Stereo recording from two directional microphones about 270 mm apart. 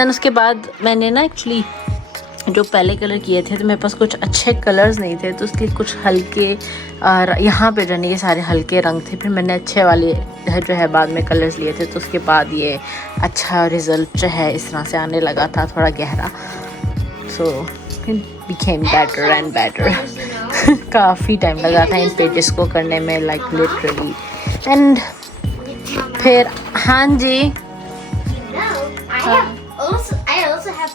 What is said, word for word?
उसके बाद मैंने ना एक्चुअली जो पहले कलर किए थे तो मेरे पास कुछ अच्छे कलर्स नहीं थे, तो उसके कुछ हल्के और यहाँ पे जो नहीं ये सारे हल्के रंग थे। फिर मैंने अच्छे वाले जो है बाद में कलर्स लिए थे, तो उसके बाद ये अच्छा रिज़ल्ट जो है इस तरह से आने लगा था, थोड़ा गहरा। So it became better and better. काफ़ी टाइम लगा था इन पेजेस को करने में, लाइक लिटरली। एंड फिर हाँ जी, हाँ।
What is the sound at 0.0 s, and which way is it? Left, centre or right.
A woman's voice, centre.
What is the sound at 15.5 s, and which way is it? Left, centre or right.
Speech, centre.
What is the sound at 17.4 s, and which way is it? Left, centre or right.
Speech, centre.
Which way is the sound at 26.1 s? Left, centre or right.
Centre.